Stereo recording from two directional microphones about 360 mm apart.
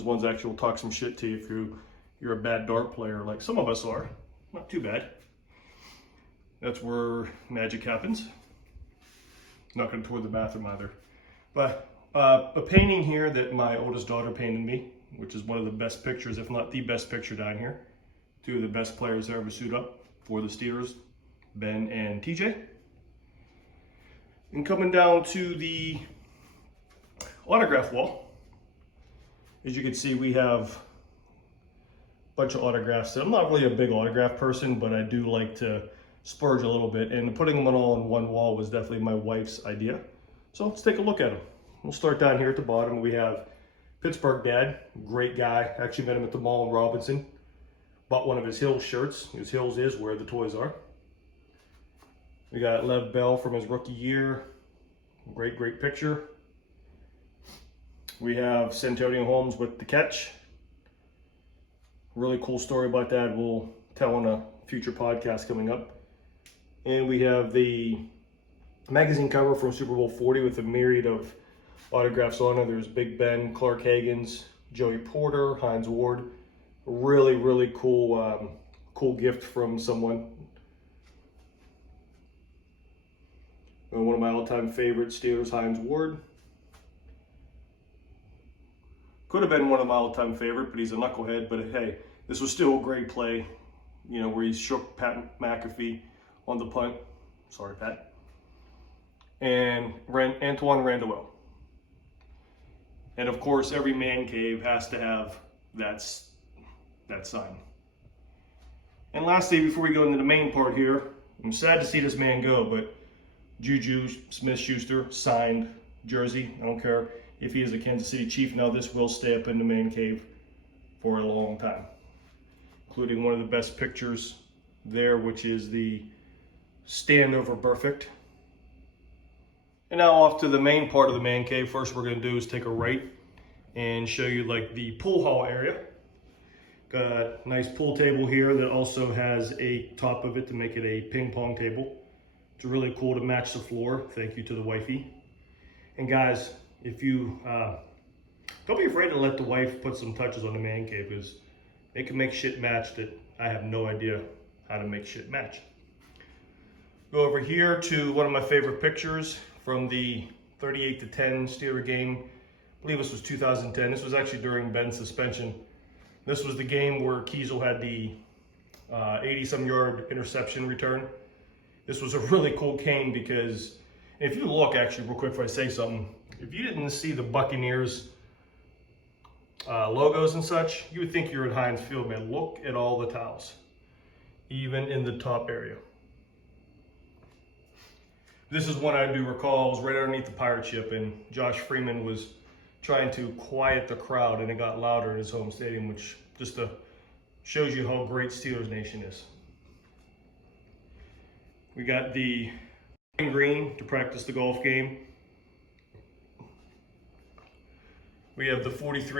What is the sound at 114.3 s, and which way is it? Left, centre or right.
Speech, centre.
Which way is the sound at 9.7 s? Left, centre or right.
Centre.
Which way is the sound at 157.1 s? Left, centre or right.
Centre.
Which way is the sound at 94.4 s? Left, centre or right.
Centre.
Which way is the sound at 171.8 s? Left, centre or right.
Centre.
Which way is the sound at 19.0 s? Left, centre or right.
Centre.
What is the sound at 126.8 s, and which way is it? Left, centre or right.
A man's voice, centre.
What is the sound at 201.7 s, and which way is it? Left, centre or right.
Speech, centre.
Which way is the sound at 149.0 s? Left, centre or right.
Centre.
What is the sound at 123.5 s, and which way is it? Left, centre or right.
Speech, centre.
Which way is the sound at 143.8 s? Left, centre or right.
Centre.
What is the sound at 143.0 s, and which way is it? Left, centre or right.
Speech, right.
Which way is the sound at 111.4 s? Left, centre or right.
Centre.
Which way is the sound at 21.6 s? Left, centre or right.
Centre.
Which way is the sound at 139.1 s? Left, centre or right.
Centre.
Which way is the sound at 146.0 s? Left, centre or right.
Centre.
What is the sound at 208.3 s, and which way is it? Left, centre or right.
Speech, centre.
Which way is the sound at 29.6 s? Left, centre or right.
Centre.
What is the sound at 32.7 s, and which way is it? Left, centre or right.
Speech, centre.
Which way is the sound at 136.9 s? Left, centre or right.
Centre.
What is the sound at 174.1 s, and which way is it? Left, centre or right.
Speech, centre.